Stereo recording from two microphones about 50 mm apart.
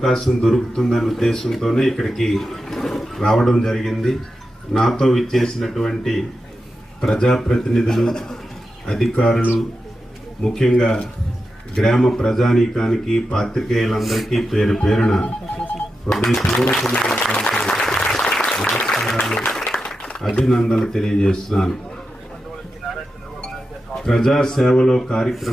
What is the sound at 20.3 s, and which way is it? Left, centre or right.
Speech, centre.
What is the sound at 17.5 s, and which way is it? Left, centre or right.
Applause, centre.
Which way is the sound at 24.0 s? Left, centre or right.
Centre.